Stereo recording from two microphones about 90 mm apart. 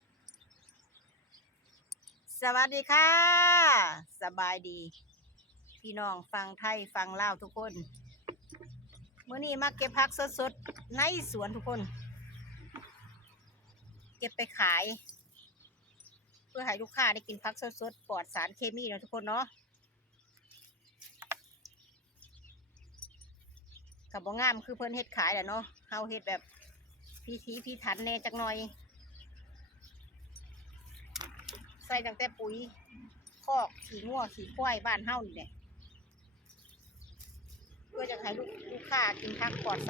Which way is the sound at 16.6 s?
30° left (ahead or behind).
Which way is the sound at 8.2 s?
75° right (ahead or behind).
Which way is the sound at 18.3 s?
35° left (ahead or behind).